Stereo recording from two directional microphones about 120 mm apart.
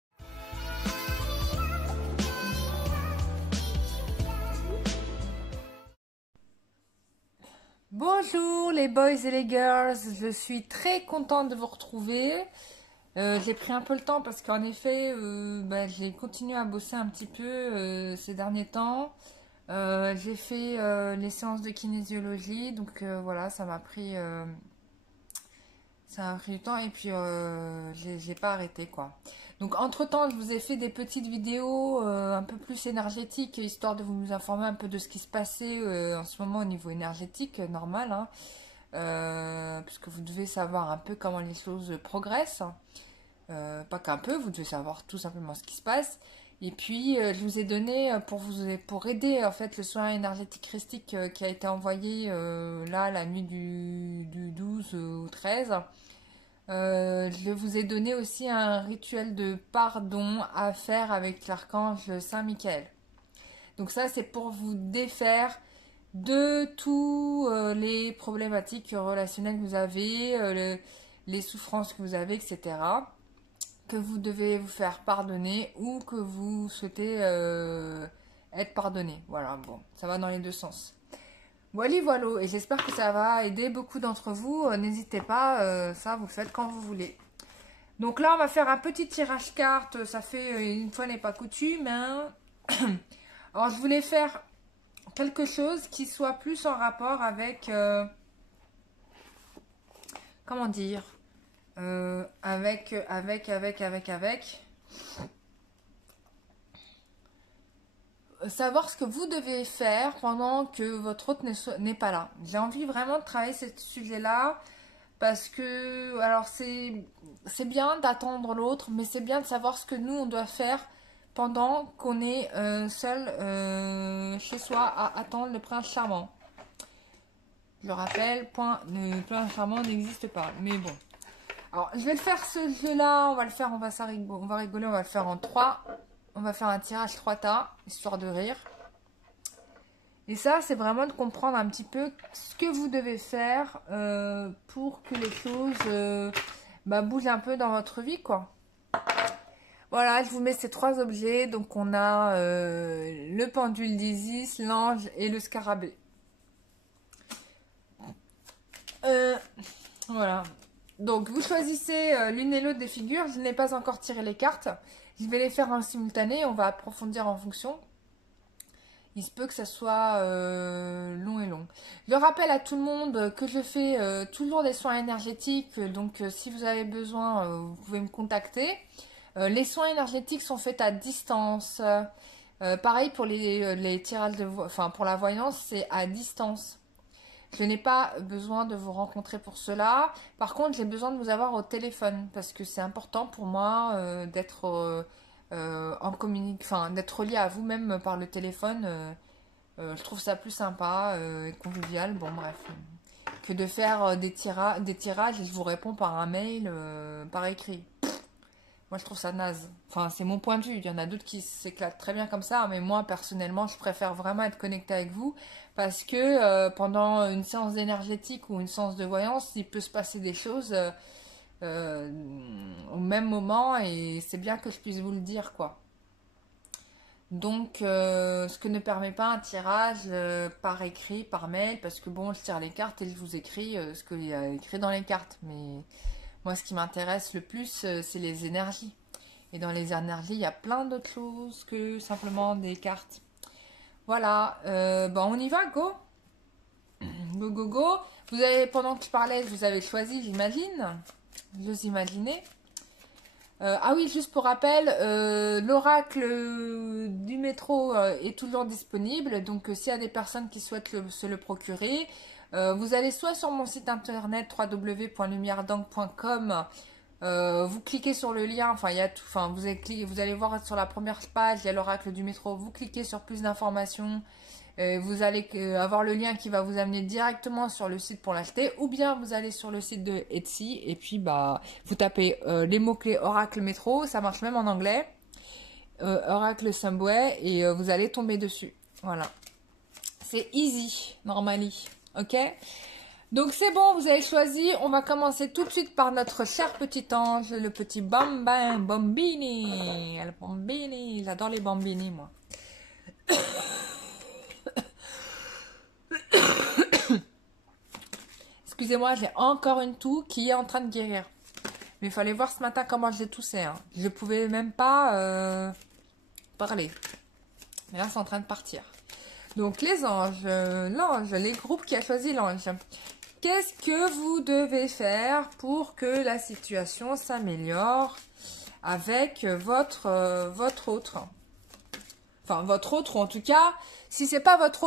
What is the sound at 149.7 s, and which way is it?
Speech, 25° right (ahead or behind).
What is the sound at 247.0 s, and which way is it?
Speech, 40° right (ahead or behind).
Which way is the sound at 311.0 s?
35° right (ahead or behind).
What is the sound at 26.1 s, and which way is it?
Speech, 35° right (ahead or behind).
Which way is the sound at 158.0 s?
40° right (ahead or behind).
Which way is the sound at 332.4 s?
45° right (ahead or behind).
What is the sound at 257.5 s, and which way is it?
Speech, 30° right (ahead or behind).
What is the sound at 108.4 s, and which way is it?
A woman's voice, 45° right (ahead or behind).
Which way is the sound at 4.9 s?
Centre (ahead or behind).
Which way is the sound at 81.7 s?
25° right (ahead or behind).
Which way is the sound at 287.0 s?
40° right (ahead or behind).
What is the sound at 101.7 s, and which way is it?
A woman's voice, 25° right (ahead or behind).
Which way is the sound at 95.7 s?
35° right (ahead or behind).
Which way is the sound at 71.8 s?
40° right (ahead or behind).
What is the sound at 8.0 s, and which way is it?
Speech, 30° right (ahead or behind).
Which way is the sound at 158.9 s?
40° right (ahead or behind).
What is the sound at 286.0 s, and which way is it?
Speech, 45° right (ahead or behind).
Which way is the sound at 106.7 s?
30° right (ahead or behind).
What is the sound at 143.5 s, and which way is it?
Speech, 25° right (ahead or behind).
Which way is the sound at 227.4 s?
45° right (ahead or behind).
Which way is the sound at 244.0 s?
40° right (ahead or behind).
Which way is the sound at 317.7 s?
45° right (ahead or behind).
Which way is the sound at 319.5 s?
35° right (ahead or behind).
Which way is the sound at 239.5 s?
40° right (ahead or behind).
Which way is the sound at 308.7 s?
40° right (ahead or behind).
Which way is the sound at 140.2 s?
25° right (ahead or behind).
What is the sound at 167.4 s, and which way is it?
Speech, 35° right (ahead or behind).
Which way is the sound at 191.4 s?
40° right (ahead or behind).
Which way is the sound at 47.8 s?
40° right (ahead or behind).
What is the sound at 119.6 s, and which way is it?
Speech, 40° right (ahead or behind).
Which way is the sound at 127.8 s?
35° right (ahead or behind).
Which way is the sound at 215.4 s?
40° right (ahead or behind).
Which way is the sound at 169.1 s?
40° right (ahead or behind).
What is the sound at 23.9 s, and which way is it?
Speech, 30° right (ahead or behind).